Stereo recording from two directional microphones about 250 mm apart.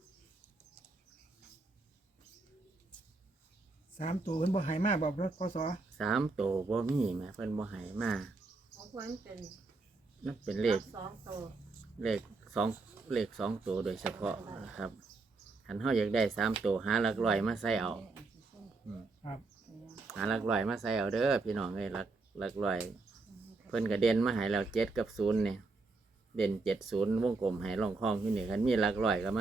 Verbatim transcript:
สามตัวเพิ่นบ่ให้มาบอกรถพศสามตัวบ่มีแม่เพิ่นบ่ให้มาของเพิ่นเป็นมันเป็นเลขสองตัวเลขสองเลขสองตัวโดยเฉพาะนะครับคันเฮาอยากได้สามตัวหาหลักร้อยมาใส่เอาครับหาหลักร้อยมาใส่เอาเด้อพี่น้องเอ้ยหลักหลักร้อยเพิ่นก็เด่นมาให้แล้วเจ็ดกับศูนย์เนี่ยเด่นเจ็ดศูนย์วงกลมให้ร่องคล้องที่นี่คันมีหลักร้อยก็มา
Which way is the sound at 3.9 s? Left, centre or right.
Left.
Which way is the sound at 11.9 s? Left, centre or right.
Centre.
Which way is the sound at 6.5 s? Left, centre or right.
Centre.